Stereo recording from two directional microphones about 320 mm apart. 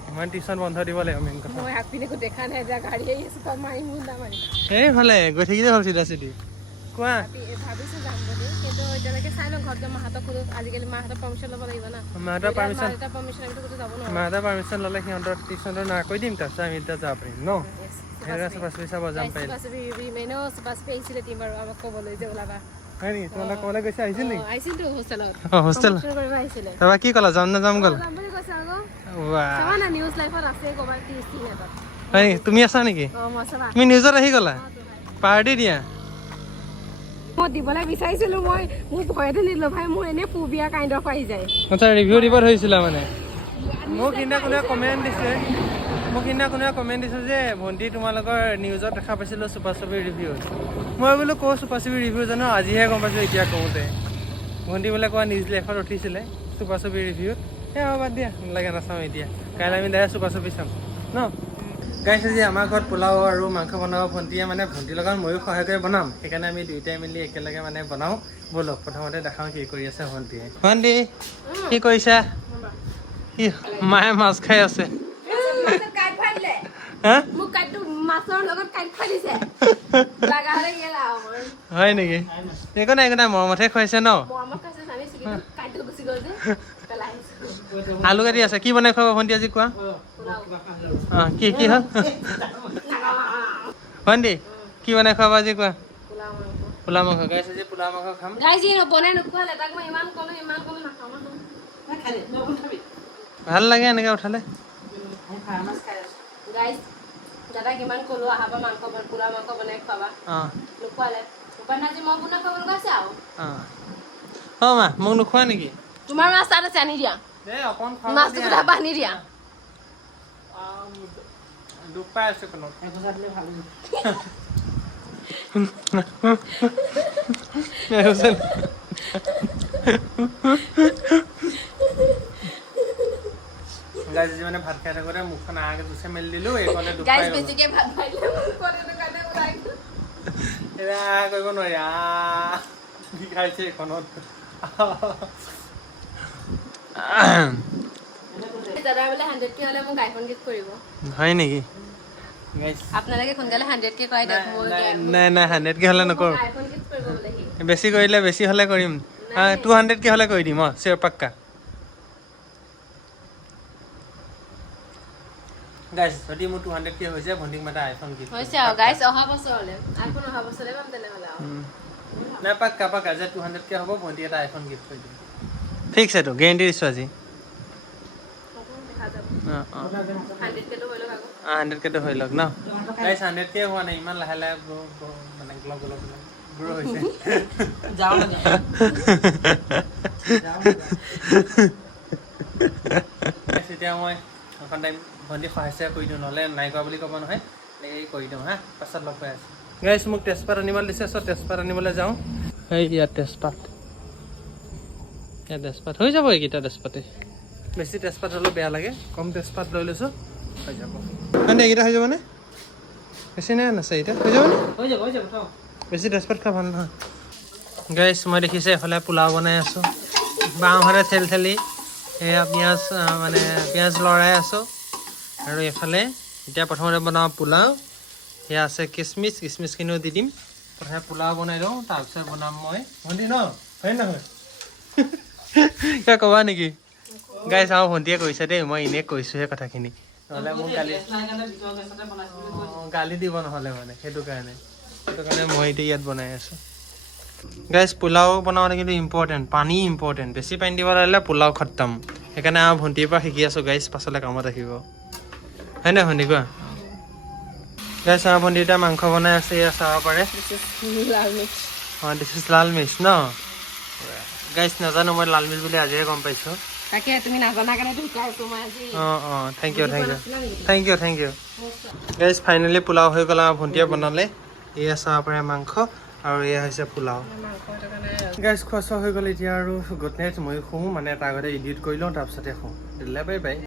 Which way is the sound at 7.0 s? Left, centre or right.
Centre.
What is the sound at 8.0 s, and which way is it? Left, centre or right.
Speech, centre.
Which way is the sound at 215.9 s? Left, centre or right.
Centre.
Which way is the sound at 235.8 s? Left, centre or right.
Centre.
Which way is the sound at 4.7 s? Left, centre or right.
Right.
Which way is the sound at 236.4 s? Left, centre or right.
Centre.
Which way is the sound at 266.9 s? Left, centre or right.
Left.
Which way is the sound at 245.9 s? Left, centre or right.
Centre.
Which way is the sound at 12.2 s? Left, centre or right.
Centre.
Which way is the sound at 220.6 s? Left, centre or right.
Centre.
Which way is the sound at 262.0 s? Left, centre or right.
Centre.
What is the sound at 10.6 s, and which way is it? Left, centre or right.
Speech, centre.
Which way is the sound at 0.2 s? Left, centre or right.
Centre.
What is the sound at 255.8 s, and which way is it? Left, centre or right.
Speech, centre.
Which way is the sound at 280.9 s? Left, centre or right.
Centre.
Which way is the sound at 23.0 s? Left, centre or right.
Centre.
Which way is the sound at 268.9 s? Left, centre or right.
Centre.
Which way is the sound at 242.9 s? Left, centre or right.
Centre.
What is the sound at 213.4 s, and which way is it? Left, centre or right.
Speech, centre.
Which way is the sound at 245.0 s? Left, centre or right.
Right.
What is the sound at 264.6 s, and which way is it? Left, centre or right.
Speech, centre.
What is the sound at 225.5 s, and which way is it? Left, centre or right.
Speech, centre.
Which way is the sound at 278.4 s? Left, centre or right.
Centre.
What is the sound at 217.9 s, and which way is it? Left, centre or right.
Speech, centre.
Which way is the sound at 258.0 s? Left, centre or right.
Centre.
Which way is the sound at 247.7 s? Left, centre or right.
Centre.